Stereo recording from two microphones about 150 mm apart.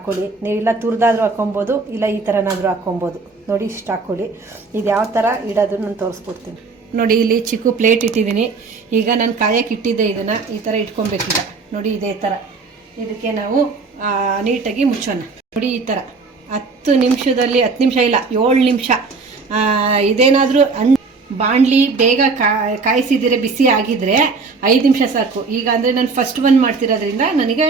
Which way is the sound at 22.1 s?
60° right (ahead or behind).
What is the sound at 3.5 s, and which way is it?
Speech, 15° right (ahead or behind).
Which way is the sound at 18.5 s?
45° right (ahead or behind).